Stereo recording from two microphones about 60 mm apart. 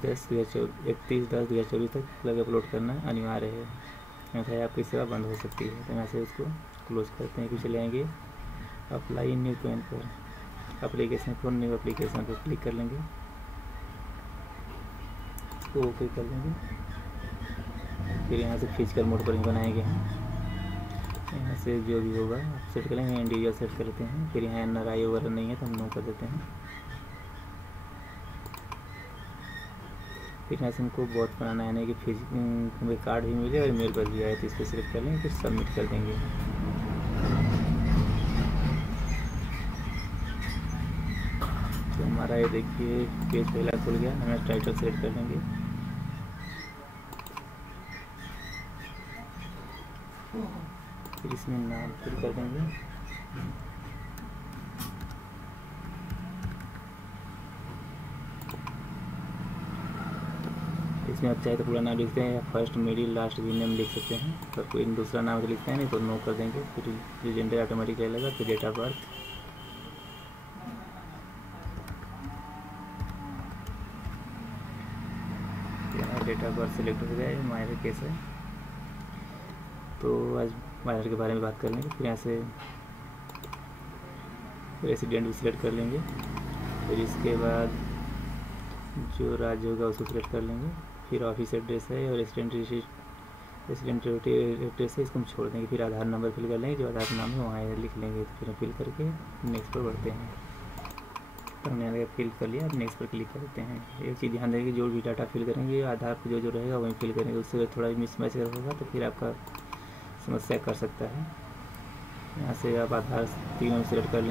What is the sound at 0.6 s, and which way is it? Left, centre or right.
Speech, centre.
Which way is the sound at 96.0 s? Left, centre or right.
Centre.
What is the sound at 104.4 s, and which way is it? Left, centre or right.
Speech, centre.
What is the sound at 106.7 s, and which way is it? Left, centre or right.
Speech, centre.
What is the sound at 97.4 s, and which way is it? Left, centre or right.
Speech, centre.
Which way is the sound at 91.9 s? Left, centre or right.
Centre.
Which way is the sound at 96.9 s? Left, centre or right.
Right.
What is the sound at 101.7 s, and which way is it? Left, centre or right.
Speech, centre.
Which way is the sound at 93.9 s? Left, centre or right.
Centre.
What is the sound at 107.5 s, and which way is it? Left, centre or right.
Speech, centre.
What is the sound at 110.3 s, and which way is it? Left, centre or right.
Speech, centre.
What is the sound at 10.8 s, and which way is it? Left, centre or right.
Speech, centre.